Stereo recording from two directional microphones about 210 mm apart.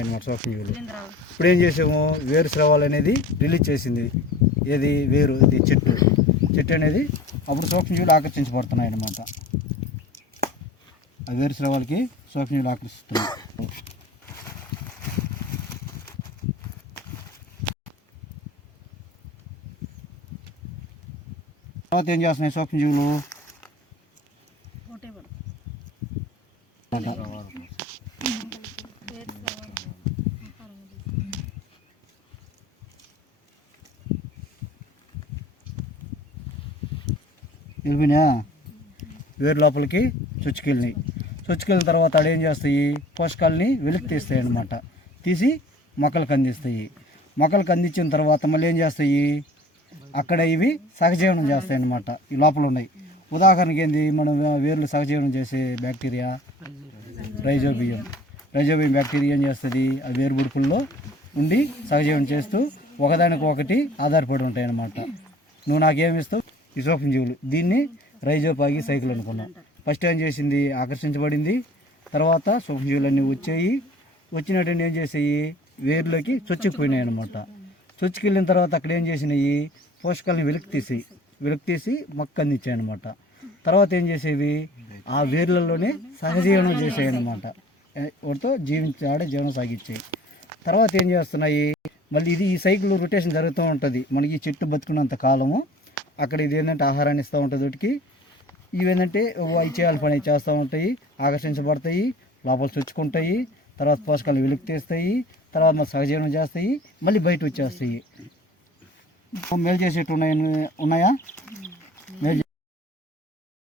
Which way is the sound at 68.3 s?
45° left (ahead or behind).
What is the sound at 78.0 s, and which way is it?
Speech, 55° left (ahead or behind).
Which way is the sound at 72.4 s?
60° left (ahead or behind).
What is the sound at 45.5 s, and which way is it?
Speech, 55° left (ahead or behind).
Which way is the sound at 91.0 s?
50° left (ahead or behind).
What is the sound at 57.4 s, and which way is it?
Speech, 55° left (ahead or behind).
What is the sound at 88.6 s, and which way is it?
Speech, 60° left (ahead or behind).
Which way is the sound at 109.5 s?
45° left (ahead or behind).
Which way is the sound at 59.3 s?
50° left (ahead or behind).